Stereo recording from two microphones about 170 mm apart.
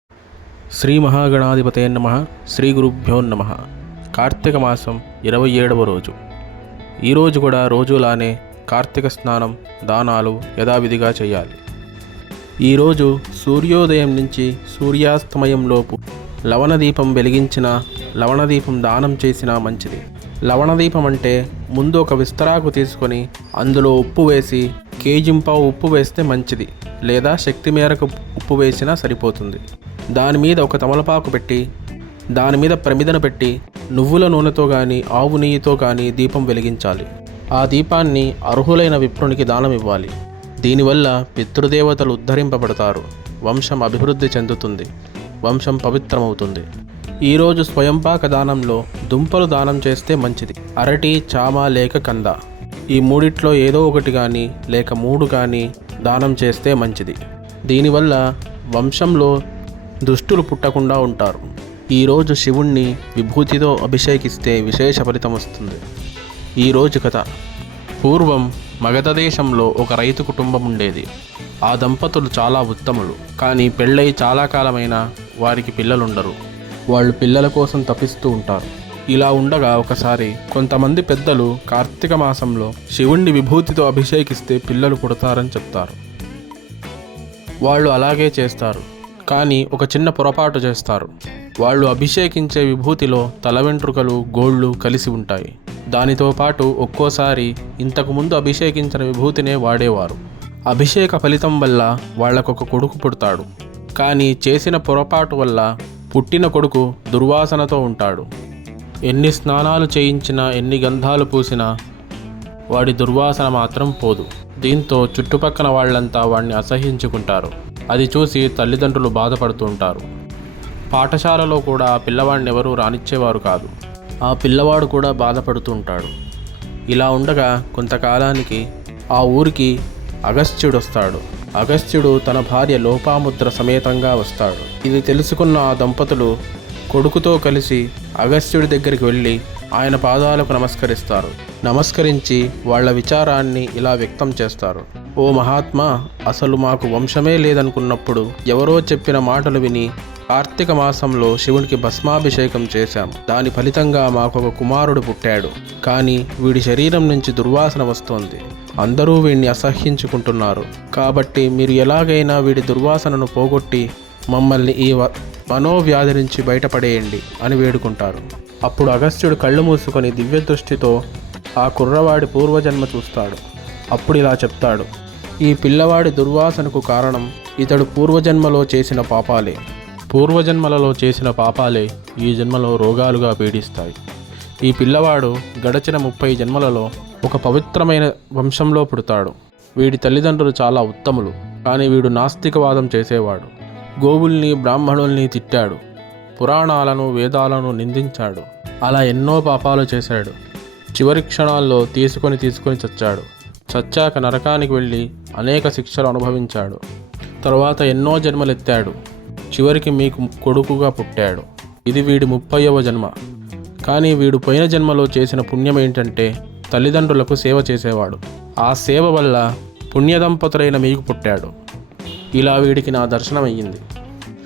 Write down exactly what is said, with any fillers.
శ్రీ మహాగణాధిపతే నమః. శ్రీ గురుభ్యో నమః. కార్తీక మాసం ఇరవై ఏడవ రోజు. ఈరోజు కూడా రోజులానే కార్తీక స్నానం, దానాలు యథావిధిగా చేయాలి. ఈరోజు సూర్యోదయం నుంచి సూర్యాస్తమయంలోపు లవణదీపం వెలిగించిన, లవణదీపం దానం చేసినా మంచిది. లవణదీపం అంటే ముందు ఒక విస్తరాకు తీసుకొని అందులో ఉప్పు వేసి కేజింపావు ఉప్పు వేస్తే మంచిది, లేదా శక్తి మేరకు ఉప్పు వేసినా సరిపోతుంది. దాని మీద ఒక తమలపాకు పెట్టి దాని మీద ప్రమిదను పెట్టి నువ్వుల నూనెతో కానీ ఆవు నెయ్యితో కానీ దీపం వెలిగించాలి. ఆ దీపాన్ని అర్హులైన విప్రునికి దానం ఇవ్వాలి. దీనివల్ల పితృదేవతలు ఉద్ధరింపబడతారు, వంశం అభివృద్ధి చెందుతుంది, వంశం పవిత్రమవుతుంది. ఈరోజు స్వయంపాక దానంలో దుంపలు దానం చేస్తే మంచిది. అరటి, చామ లేక కంద, ఈ మూడిట్లో ఏదో ఒకటి కానీ లేక మూడు కానీ దానం చేస్తే మంచిది. దీనివల్ల వంశంలో దుష్టులు పుట్టకుండా ఉంటారు. ఈరోజు శివుణ్ణి విభూతితో అభిషేకిస్తే విశేష ఫలితం వస్తుంది. ఈరోజు కథ. పూర్వం మగధ దేశంలో ఒక రైతు కుటుంబం ఉండేది. ఆ దంపతులు చాలా ఉత్తములు, కానీ పెళ్ళై చాలా కాలమైన వారికి పిల్లలుండరు. వాళ్ళు పిల్లల కోసం తపిస్తూ ఉంటారు. ఇలా ఉండగా ఒకసారి కొంతమంది పెద్దలు కార్తీక మాసంలో శివుణ్ణి విభూతితో అభిషేకిస్తే పిల్లలు పుడతారని చెప్తారు. వాళ్ళు అలాగే చేస్తారు. కానీ ఒక చిన్న పొరపాటు చేస్తారు. వాళ్ళు అభిషేకించే విభూతిలో తల వెంట్రుకలు, గోళ్ళు కలిసి ఉంటాయి. దానితో పాటు ఒక్కోసారి ఇంతకుముందు అభిషేకించిన విభూతినే వాడేవారు. అభిషేక ఫలితం వల్ల వాళ్లకొక కొడుకు పుడతాడు. కానీ చేసిన పొరపాటు వల్ల పుట్టిన కొడుకు దుర్వాసనతో ఉంటాడు. ఎన్ని స్నానాలు చేయించినా, ఎన్ని గంధాలు పూసినా వాడి దుర్వాసన మాత్రం పోదు. దీంతో చుట్టుపక్కల వాళ్ళంతా వాడిని అసహ్యించుకుంటారు. అది చూసి తల్లిదండ్రులు బాధపడుతూ ఉంటారు. పాఠశాలలో కూడా ఆ పిల్లవాడిని ఎవరూ రానిచ్చేవారు కాదు. ఆ పిల్లవాడు కూడా బాధపడుతూ ఉంటాడు. ఇలా ఉండగా కొంతకాలానికి ఆ ఊరికి అగస్త్యుడు వస్తాడు. అగస్త్యుడు తన భార్య లోపాముద్ర సమేతంగా వస్తాడు. ఇది తెలుసుకున్న ఆ దంపతులు కొడుకుతో కలిసి అగస్త్యుడి దగ్గరికి వెళ్ళి ఆయన పాదాలకు నమస్కరిస్తారు. నమస్కరించి వాళ్ళ విచారాన్ని ఇలా వ్యక్తం చేస్తారు. ఓ మహాత్మా, అసలు మాకు వంశమే లేదనుకున్నప్పుడు ఎవరో చెప్పిన మాటలు విని కార్తీక మాసంలో శివునికి భస్మాభిషేకం చేశాం. దాని ఫలితంగా మాకు ఒక కుమారుడు పుట్టాడు. కానీ వీడి శరీరం నుంచి దుర్వాసన వస్తోంది. అందరూ వీడిని అసహ్యించుకుంటున్నారు. కాబట్టి మీరు ఎలాగైనా వీడి దుర్వాసనను పోగొట్టి మమ్మల్ని ఈ మనోవ్యాధి నుంచి బయటపడేయండి అని వేడుకుంటారు. అప్పుడు అగస్త్యుడు కళ్ళు మూసుకొని దివ్య దృష్టితో ఆ కుర్రవాడి పూర్వజన్మ చూస్తాడు. అప్పుడు ఇలా చెప్తాడు. ఈ పిల్లవాడి దుర్వాసనకు కారణం ఇతడు పూర్వజన్మలో చేసిన పాపాలే. పూర్వజన్మలలో చేసిన పాపాలే ఈ జన్మలో రోగాలుగా పీడిస్తాయి. ఈ పిల్లవాడు గడచిన ముప్పై జన్మలలో ఒక పవిత్రమైన వంశంలో పుడతాడు. వీడి తల్లిదండ్రులు చాలా ఉత్తములు, కానీ వీడు నాస్తికవాదం చేసేవాడు. గోవుల్ని, బ్రాహ్మణుల్ని తిట్టాడు. పురాణాలను, వేదాలను నిందించాడు. అలా ఎన్నో పాపాలు చేశాడు. చివరి క్షణాల్లో తీసుకొని తీసుకొని చచ్చాడు. చచ్చాక నరకానికి వెళ్ళి అనేక శిక్షలు అనుభవించాడు. తర్వాత ఎన్నో జన్మలెత్తాడు. చివరికి మీకు కొడుకుగా పుట్టాడు. ఇది వీడి ముప్పైవ జన్మ. కానీ వీడు పోయిన జన్మలో చేసిన పుణ్యం ఏంటంటే తల్లిదండ్రులకు సేవ చేసేవాడు. ఆ సేవ వల్ల పుణ్యదంపతులైన మీకు పుట్టాడు. ఇలా వీడికి నా దర్శనమయ్యింది.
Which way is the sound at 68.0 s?
45° right (ahead or behind).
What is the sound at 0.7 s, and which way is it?
Speech, 50° right (ahead or behind).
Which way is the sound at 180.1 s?
45° right (ahead or behind).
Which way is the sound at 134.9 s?
45° right (ahead or behind).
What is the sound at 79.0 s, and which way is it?
Speech, 45° right (ahead or behind).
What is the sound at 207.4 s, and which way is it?
Speech, 45° right (ahead or behind).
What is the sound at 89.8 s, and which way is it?
Speech, 35° right (ahead or behind).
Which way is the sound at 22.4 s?
45° right (ahead or behind).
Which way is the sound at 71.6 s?
45° right (ahead or behind).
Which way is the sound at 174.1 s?
45° right (ahead or behind).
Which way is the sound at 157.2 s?
40° right (ahead or behind).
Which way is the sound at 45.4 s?
35° right (ahead or behind).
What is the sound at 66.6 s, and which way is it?
Speech, 40° right (ahead or behind).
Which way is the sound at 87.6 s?
45° right (ahead or behind).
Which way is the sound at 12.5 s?
50° right (ahead or behind).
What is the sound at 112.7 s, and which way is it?
Speech, 45° right (ahead or behind).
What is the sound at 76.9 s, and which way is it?
Speech, 35° right (ahead or behind).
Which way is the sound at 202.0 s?
35° right (ahead or behind).